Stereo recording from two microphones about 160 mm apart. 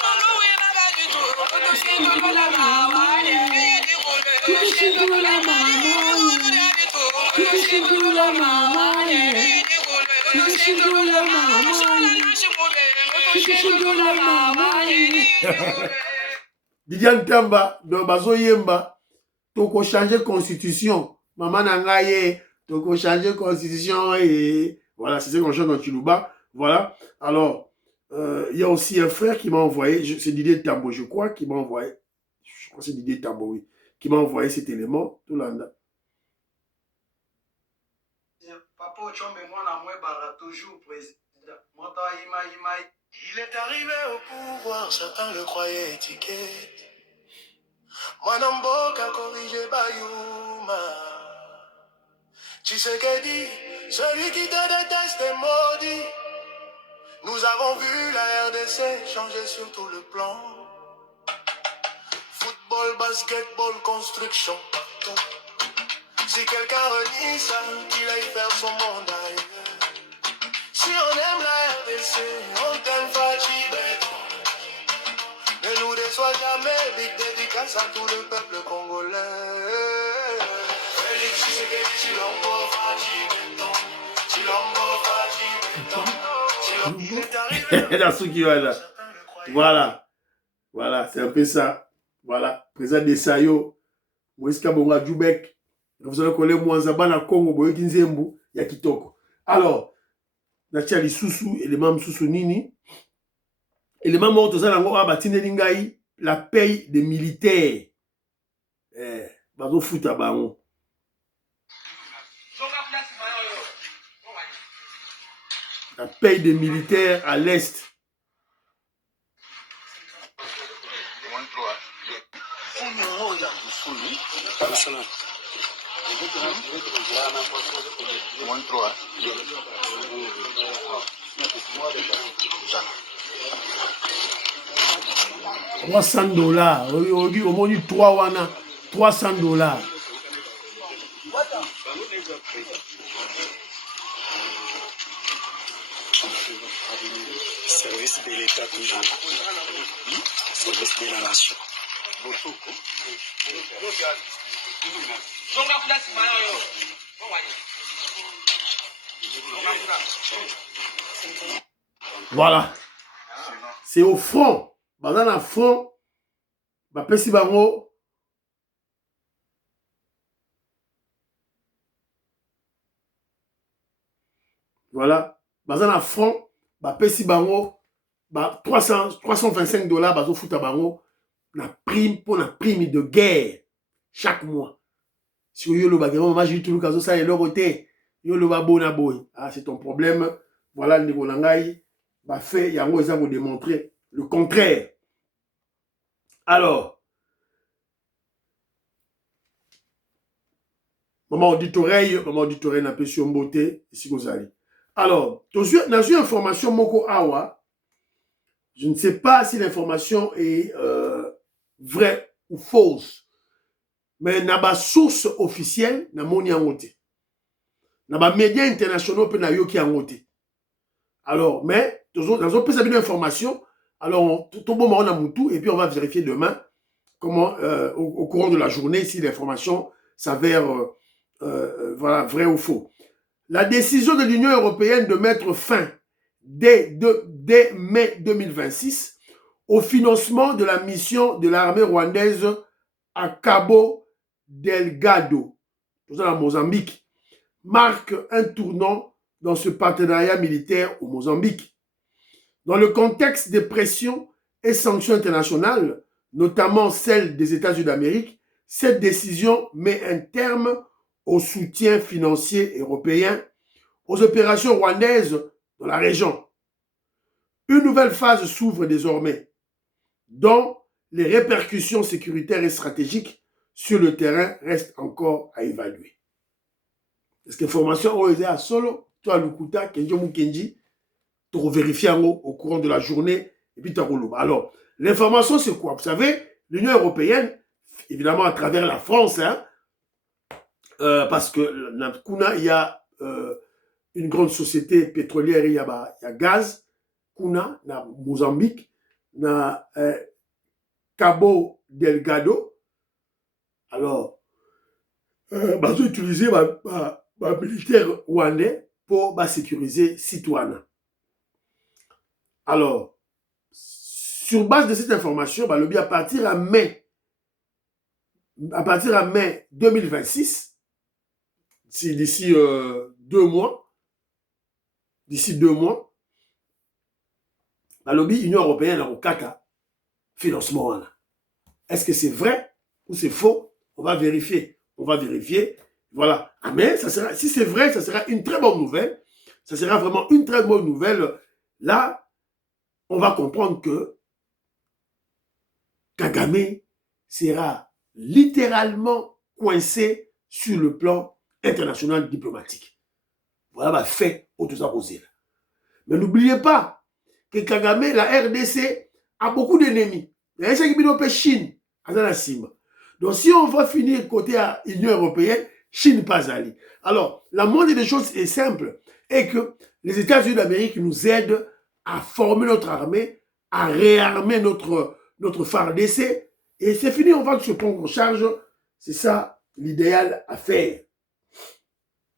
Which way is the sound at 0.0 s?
35° left (ahead or behind).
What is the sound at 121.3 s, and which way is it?
Speech, centre (ahead or behind).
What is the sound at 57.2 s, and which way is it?
Music, 35° left (ahead or behind).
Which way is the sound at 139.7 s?
35° left (ahead or behind).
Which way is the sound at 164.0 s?
10° left (ahead or behind).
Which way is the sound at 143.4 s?
35° left (ahead or behind).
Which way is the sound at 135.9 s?
10° right (ahead or behind).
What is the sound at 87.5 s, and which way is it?
Speech, centre (ahead or behind).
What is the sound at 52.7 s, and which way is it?
Music, 35° left (ahead or behind).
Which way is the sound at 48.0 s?
35° left (ahead or behind).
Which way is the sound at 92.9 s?
15° left (ahead or behind).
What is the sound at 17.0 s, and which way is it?
Speech, 10° left (ahead or behind).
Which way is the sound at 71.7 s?
35° left (ahead or behind).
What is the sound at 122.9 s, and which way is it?
Speech, 25° left (ahead or behind).